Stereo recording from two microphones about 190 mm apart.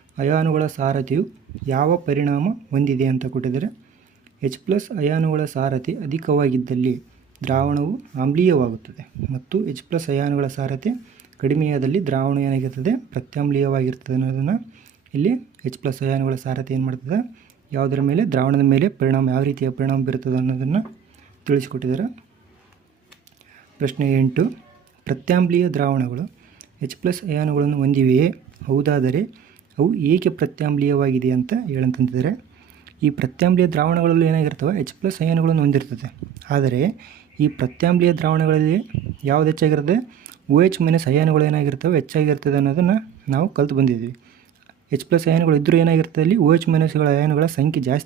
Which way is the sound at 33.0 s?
55° right (ahead or behind).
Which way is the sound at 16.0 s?
45° right (ahead or behind).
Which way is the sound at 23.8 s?
45° right (ahead or behind).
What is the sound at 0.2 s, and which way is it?
Speech, 40° right (ahead or behind).